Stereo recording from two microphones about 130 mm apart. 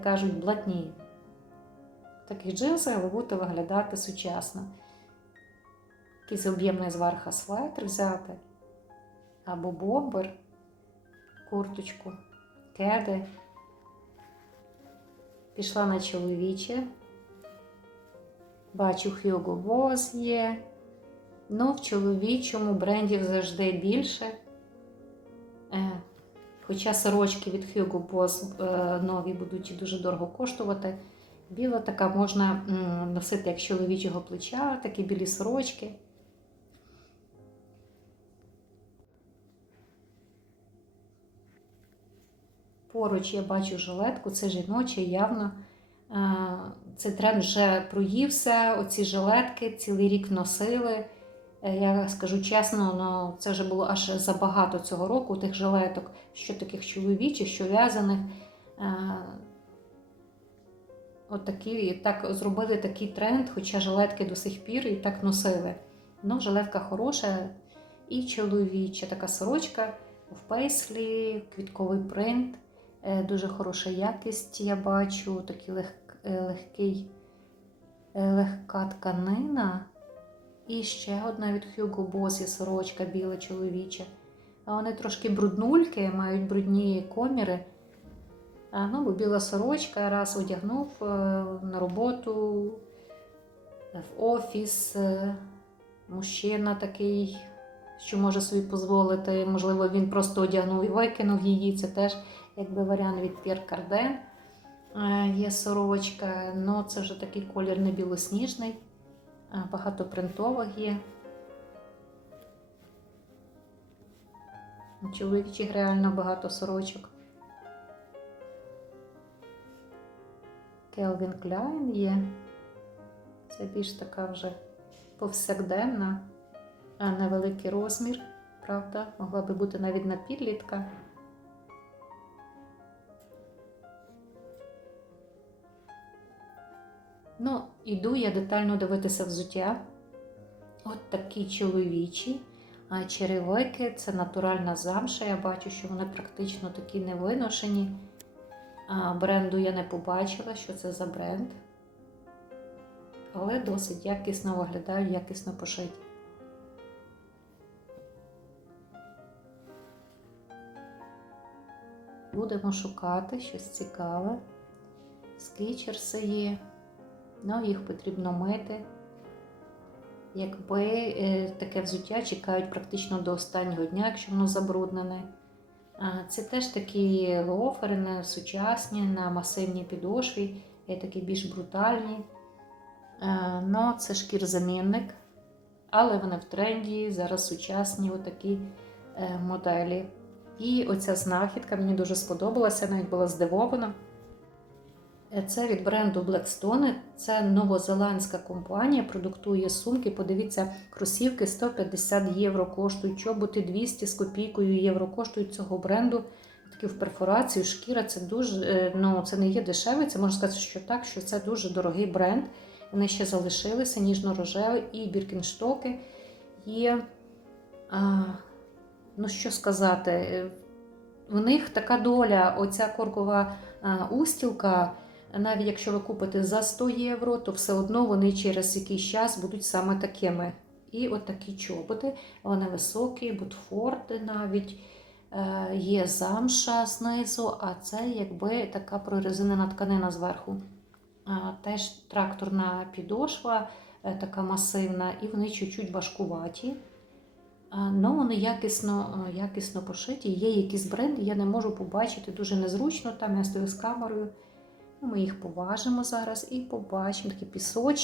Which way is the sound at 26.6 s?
40° left (ahead or behind).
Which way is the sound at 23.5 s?
40° left (ahead or behind).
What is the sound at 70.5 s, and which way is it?
A woman's voice, 40° left (ahead or behind).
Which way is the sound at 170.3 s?
35° left (ahead or behind).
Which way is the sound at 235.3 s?
40° left (ahead or behind).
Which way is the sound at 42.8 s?
40° left (ahead or behind).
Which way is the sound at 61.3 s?
35° left (ahead or behind).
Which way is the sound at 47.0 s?
40° left (ahead or behind).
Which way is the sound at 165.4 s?
30° left (ahead or behind).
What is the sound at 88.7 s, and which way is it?
A woman's voice, 35° left (ahead or behind).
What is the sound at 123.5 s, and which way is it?
A woman's voice, 35° left (ahead or behind).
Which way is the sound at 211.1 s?
35° left (ahead or behind).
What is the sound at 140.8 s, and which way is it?
A woman's voice, 35° left (ahead or behind).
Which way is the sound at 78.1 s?
30° left (ahead or behind).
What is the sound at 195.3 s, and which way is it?
Speech, 35° left (ahead or behind).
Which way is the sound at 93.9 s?
40° left (ahead or behind).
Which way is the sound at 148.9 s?
40° left (ahead or behind).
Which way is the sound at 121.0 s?
35° left (ahead or behind).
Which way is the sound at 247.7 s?
35° left (ahead or behind).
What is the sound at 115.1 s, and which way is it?
Speech, 35° left (ahead or behind).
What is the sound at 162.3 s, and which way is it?
A woman's voice, 35° left (ahead or behind).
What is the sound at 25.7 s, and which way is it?
Music, 40° left (ahead or behind).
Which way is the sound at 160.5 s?
Centre (ahead or behind).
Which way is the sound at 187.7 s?
40° left (ahead or behind).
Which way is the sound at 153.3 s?
40° left (ahead or behind).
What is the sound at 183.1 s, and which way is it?
A woman's voice, 30° left (ahead or behind).